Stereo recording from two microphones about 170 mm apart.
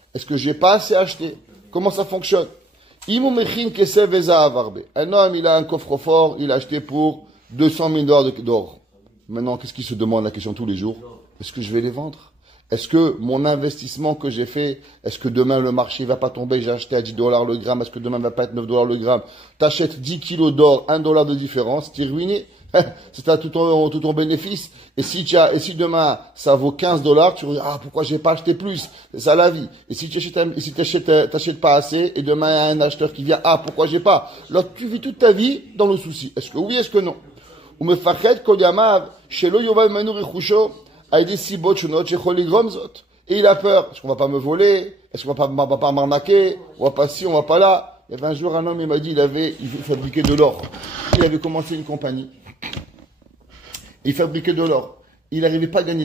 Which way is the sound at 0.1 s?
35° right (ahead or behind).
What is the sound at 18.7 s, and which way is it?
Speech, 35° right (ahead or behind).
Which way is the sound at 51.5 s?
50° right (ahead or behind).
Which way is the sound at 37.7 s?
30° right (ahead or behind).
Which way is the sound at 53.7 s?
50° right (ahead or behind).